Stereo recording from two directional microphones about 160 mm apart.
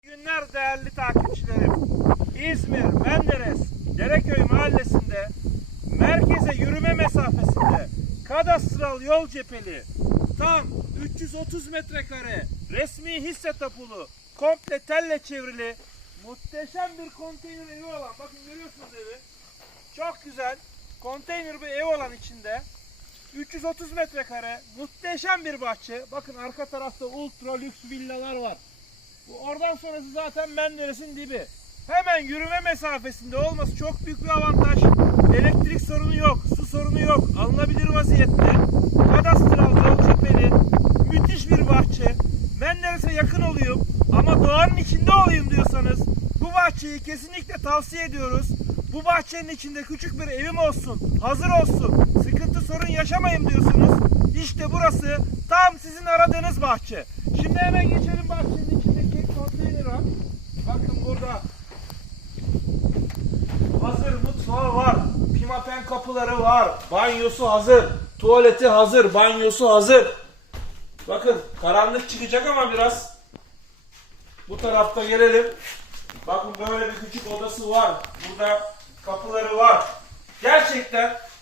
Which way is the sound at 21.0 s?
10° left (ahead or behind).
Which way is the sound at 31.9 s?
10° left (ahead or behind).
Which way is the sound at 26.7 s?
20° left (ahead or behind).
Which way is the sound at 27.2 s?
45° left (ahead or behind).